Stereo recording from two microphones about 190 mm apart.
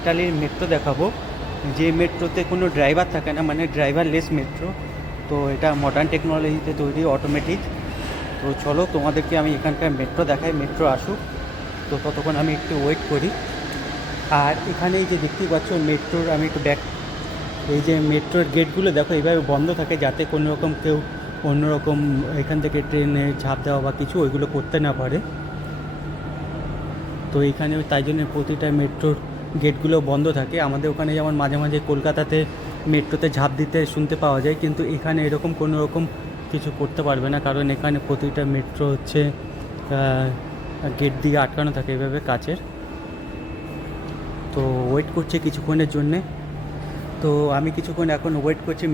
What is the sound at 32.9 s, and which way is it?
Speech, 20° left (ahead or behind).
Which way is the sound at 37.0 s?
25° left (ahead or behind).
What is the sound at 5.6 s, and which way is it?
Speech, 5° left (ahead or behind).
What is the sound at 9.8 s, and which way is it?
Speech, 10° left (ahead or behind).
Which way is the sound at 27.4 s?
25° left (ahead or behind).